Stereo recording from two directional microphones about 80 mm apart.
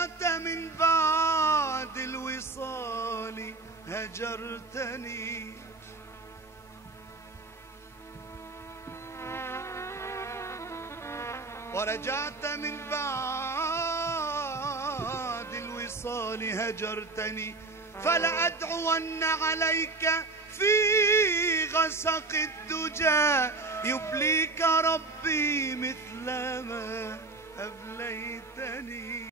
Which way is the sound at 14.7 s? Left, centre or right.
Left.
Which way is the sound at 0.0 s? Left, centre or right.
Left.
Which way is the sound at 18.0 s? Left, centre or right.
Left.